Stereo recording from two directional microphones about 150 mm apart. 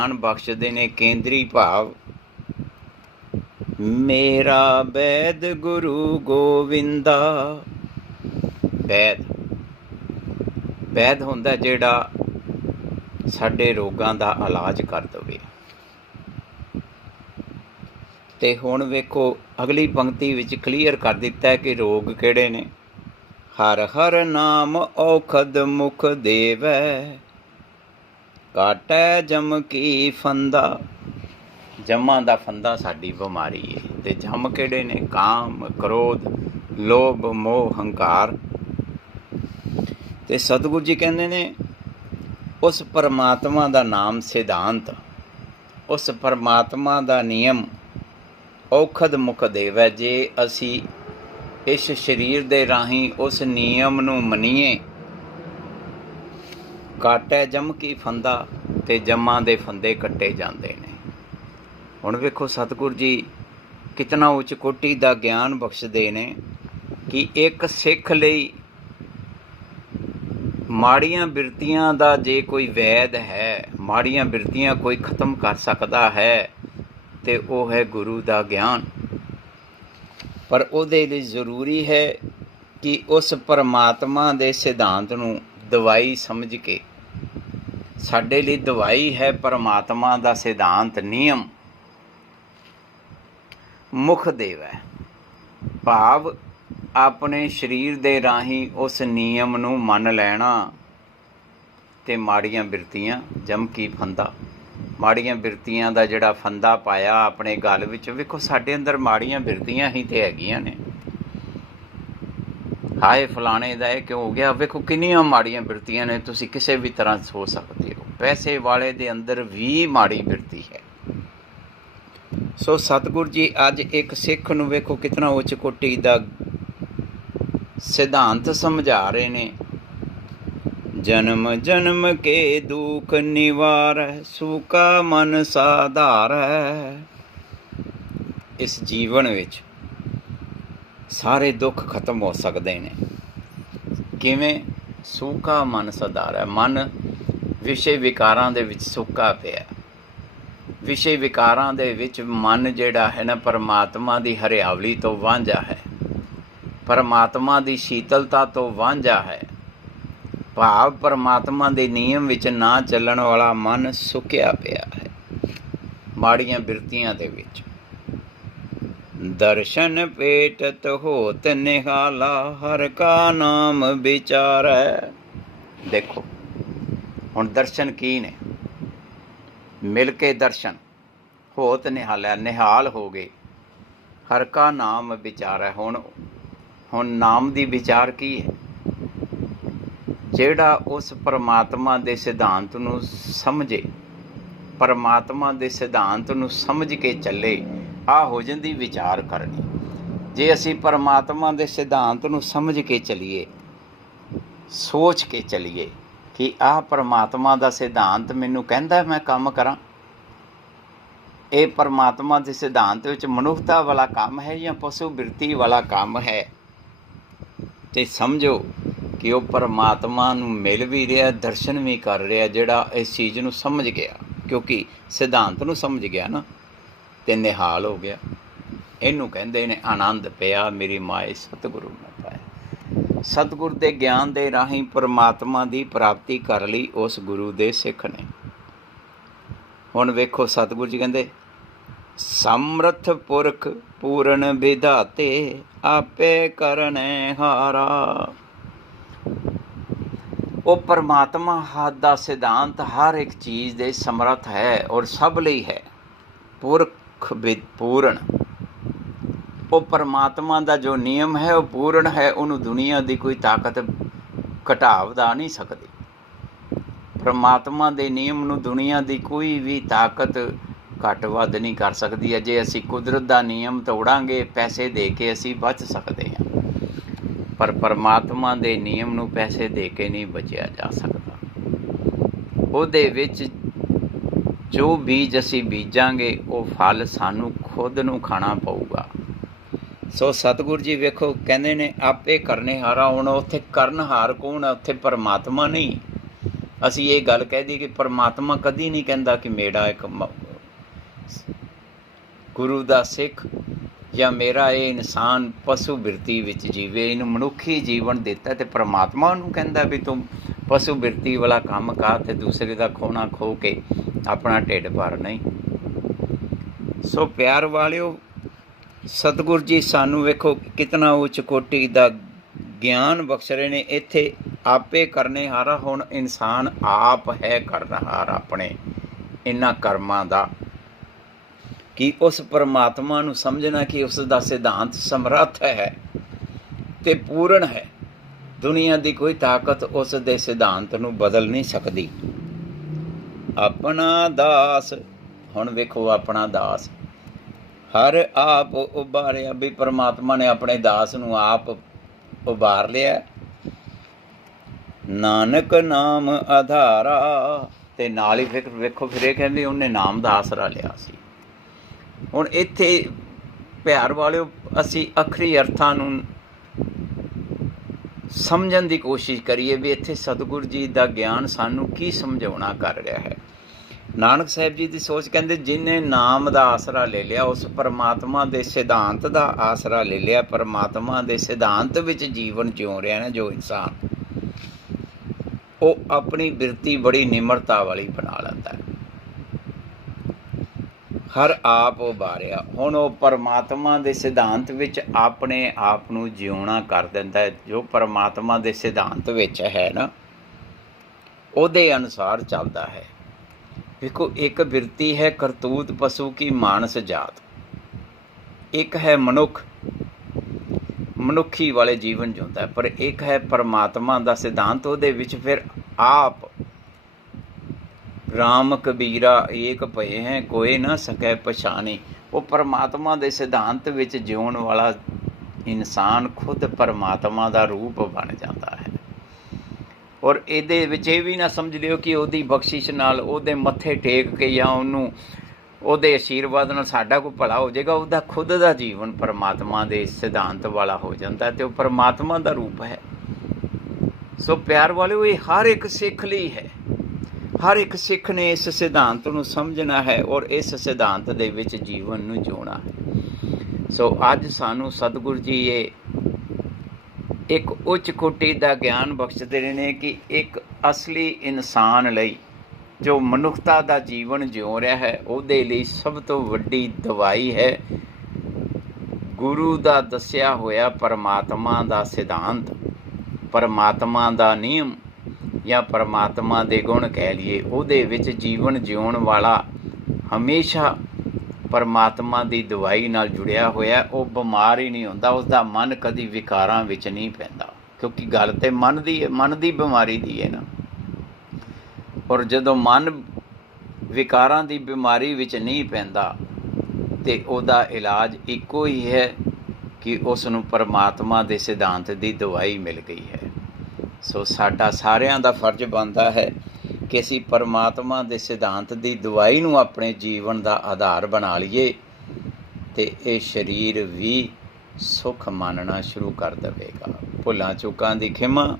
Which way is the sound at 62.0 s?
20° right (ahead or behind).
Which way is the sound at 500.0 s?
30° right (ahead or behind).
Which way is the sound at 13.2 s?
20° right (ahead or behind).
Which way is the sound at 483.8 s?
25° right (ahead or behind).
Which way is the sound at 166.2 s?
25° right (ahead or behind).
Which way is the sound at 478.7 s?
5° right (ahead or behind).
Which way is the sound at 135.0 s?
30° right (ahead or behind).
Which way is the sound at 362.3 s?
15° right (ahead or behind).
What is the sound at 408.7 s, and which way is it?
Speech, 20° right (ahead or behind).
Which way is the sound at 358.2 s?
15° right (ahead or behind).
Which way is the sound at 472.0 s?
20° right (ahead or behind).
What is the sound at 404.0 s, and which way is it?
Speech, 20° right (ahead or behind).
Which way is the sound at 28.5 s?
35° right (ahead or behind).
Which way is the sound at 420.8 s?
20° right (ahead or behind).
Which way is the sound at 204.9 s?
25° right (ahead or behind).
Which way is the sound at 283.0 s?
10° right (ahead or behind).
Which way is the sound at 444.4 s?
20° right (ahead or behind).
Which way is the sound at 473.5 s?
20° right (ahead or behind).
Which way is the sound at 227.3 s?
25° right (ahead or behind).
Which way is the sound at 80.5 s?
30° right (ahead or behind).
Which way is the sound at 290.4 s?
40° right (ahead or behind).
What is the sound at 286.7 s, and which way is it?
Speech, 10° right (ahead or behind).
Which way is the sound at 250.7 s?
25° right (ahead or behind).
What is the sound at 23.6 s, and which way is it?
A man's voice, 30° right (ahead or behind).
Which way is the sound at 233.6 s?
25° right (ahead or behind).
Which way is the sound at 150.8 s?
20° right (ahead or behind).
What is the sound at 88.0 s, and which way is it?
Speech, 20° right (ahead or behind).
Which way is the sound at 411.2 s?
20° right (ahead or behind).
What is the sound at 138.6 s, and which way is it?
Speech, 25° right (ahead or behind).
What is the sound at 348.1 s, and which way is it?
A man's voice, 40° right (ahead or behind).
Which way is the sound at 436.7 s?
10° right (ahead or behind).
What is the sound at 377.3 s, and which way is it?
Speech, 25° right (ahead or behind).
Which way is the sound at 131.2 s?
35° right (ahead or behind).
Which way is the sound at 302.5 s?
25° right (ahead or behind).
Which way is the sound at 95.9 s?
20° right (ahead or behind).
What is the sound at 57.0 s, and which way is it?
Speech, 30° right (ahead or behind).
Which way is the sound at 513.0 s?
20° right (ahead or behind).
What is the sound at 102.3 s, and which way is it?
Speech, 20° right (ahead or behind).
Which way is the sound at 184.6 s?
25° right (ahead or behind).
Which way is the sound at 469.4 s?
20° right (ahead or behind).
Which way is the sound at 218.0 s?
30° right (ahead or behind).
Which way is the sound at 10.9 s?
20° right (ahead or behind).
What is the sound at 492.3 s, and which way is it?
Speech, 30° right (ahead or behind).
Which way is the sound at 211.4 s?
25° right (ahead or behind).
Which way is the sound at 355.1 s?
35° right (ahead or behind).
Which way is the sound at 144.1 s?
25° right (ahead or behind).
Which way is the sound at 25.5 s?
25° right (ahead or behind).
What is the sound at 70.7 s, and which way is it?
Speech, 15° right (ahead or behind).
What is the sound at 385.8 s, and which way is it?
Speech, 30° right (ahead or behind).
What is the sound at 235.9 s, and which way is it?
Speech, 40° right (ahead or behind).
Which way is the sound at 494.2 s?
30° right (ahead or behind).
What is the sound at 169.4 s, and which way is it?
Speech, 35° right (ahead or behind).